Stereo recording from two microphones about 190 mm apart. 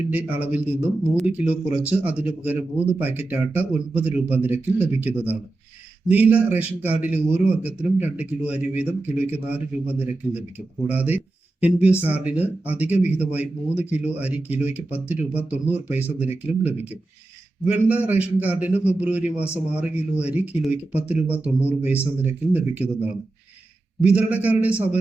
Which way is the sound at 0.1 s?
10° right (ahead or behind).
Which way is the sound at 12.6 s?
10° right (ahead or behind).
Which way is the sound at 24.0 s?
10° right (ahead or behind).